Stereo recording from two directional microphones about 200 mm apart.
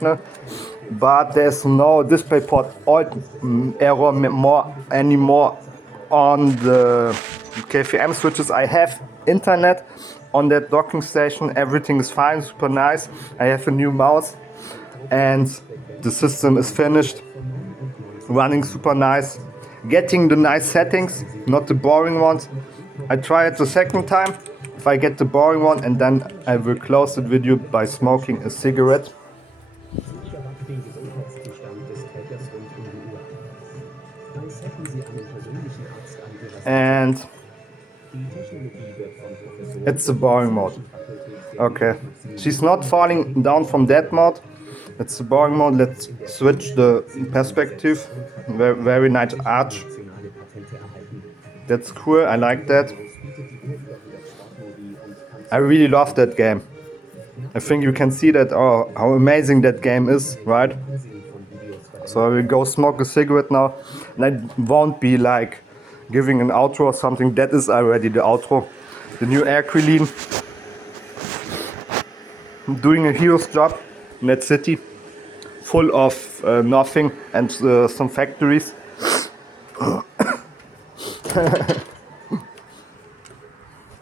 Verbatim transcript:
but there's no DisplayPort error more anymore on the K V M switches. I have internet on that docking station, everything is fine, super nice. I have a new mouse and the system is finished, running super nice, getting the nice settings, not the boring ones. I try it the second time if I get the boring one, and then I will close the video by smoking a cigarette. And it's the boring mode. Okay, she's not falling down from that mode. It's the boring mode. Let's switch the perspective. Very, very nice arch. That's cool, I like that. I really love that game. I think you can see that, oh, how amazing that game is, right? So I will go smoke a cigarette now, and I won't be like giving an outro or something. That is already the outro. The new Airquilene, doing a hero's job in that city, full of uh, nothing and uh, some factories.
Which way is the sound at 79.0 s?
15° left (ahead or behind).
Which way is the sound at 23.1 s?
Centre (ahead or behind).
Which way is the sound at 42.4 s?
5° left (ahead or behind).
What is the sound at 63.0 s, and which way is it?
Speech, 5° left (ahead or behind).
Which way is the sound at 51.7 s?
5° right (ahead or behind).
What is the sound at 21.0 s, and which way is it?
A man's voice, 5° left (ahead or behind).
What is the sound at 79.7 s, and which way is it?
Cough, 15° left (ahead or behind).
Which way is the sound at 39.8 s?
5° left (ahead or behind).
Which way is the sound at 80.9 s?
20° left (ahead or behind).